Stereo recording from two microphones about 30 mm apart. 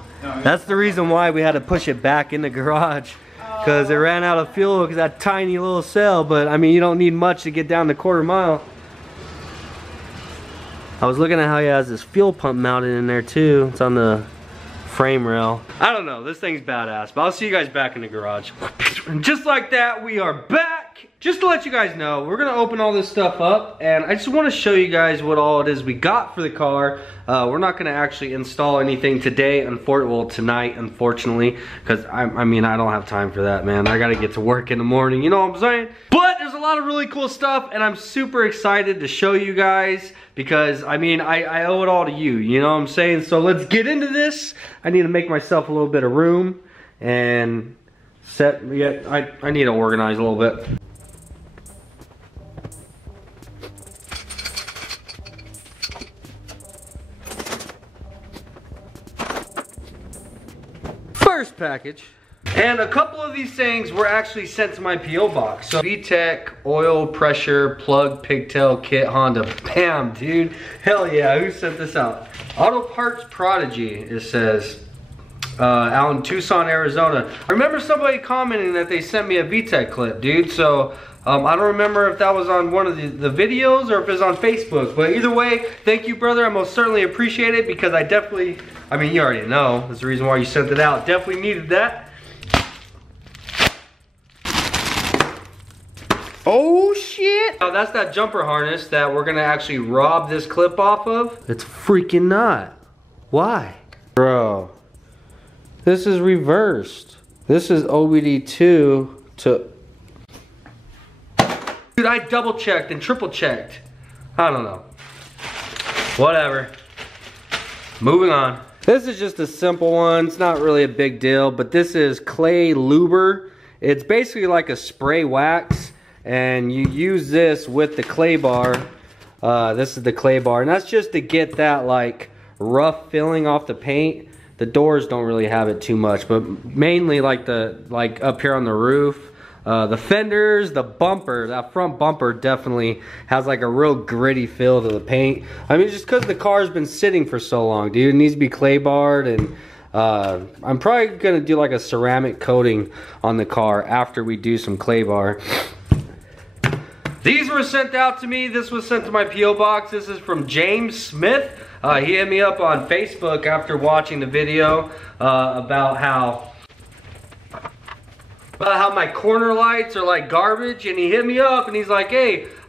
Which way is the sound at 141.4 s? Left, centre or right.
Centre.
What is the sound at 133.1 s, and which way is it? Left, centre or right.
Speech, centre.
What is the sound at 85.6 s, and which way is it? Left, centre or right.
Speech, centre.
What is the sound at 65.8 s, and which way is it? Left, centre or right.
Speech, centre.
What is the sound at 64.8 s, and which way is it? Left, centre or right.
Speech, centre.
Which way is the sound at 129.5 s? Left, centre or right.
Centre.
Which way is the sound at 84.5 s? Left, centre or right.
Centre.